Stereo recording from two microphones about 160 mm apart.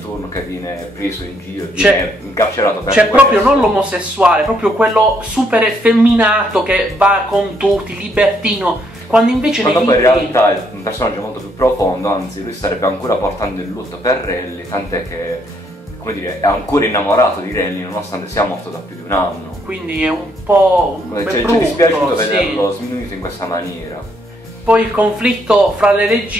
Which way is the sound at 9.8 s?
15° left (ahead or behind).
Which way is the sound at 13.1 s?
20° left (ahead or behind).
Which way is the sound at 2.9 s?
5° right (ahead or behind).